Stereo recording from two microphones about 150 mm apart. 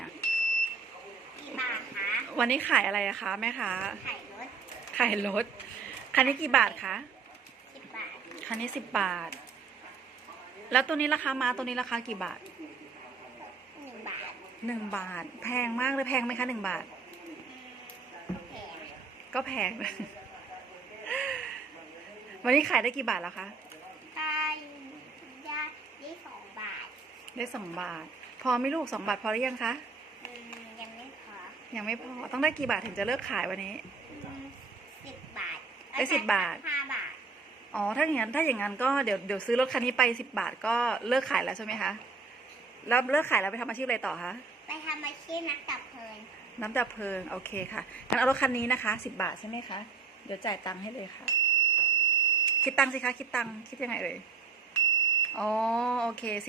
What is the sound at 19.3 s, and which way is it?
A woman's voice, 5° left (ahead or behind).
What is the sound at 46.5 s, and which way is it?
A woman's voice, 15° left (ahead or behind).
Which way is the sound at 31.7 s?
Centre (ahead or behind).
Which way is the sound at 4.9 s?
5° left (ahead or behind).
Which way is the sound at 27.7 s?
5° right (ahead or behind).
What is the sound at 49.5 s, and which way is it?
Speech, 30° left (ahead or behind).